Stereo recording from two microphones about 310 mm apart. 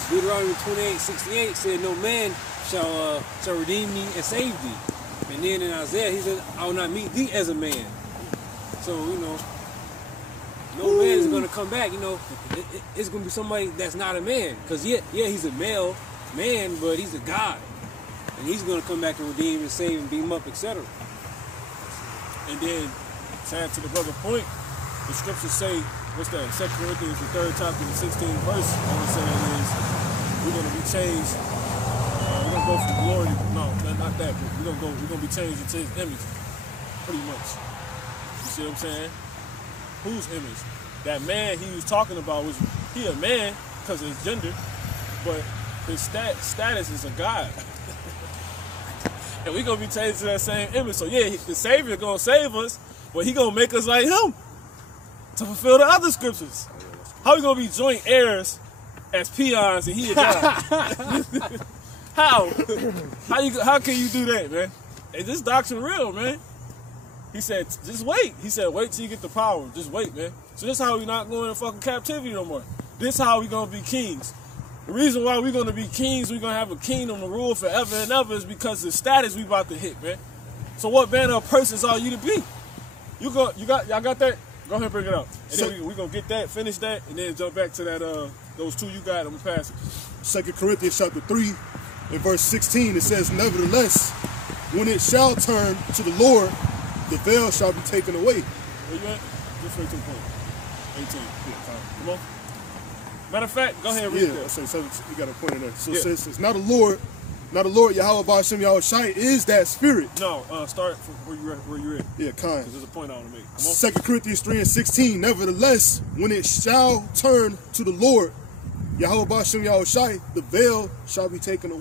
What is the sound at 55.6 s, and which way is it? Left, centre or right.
Speech, centre.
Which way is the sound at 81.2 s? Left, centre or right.
Centre.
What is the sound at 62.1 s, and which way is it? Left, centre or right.
A man's voice, centre.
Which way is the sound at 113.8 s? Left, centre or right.
Centre.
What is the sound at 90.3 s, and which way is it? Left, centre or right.
Speech, centre.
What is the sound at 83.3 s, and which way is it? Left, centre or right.
Speech, centre.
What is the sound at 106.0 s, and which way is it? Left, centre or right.
A man's voice, left.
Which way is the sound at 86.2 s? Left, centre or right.
Centre.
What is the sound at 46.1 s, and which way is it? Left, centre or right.
Speech, centre.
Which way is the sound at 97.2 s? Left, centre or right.
Centre.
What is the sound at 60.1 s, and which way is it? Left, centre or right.
Speech, centre.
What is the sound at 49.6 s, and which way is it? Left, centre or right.
Speech, centre.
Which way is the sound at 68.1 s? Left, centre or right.
Centre.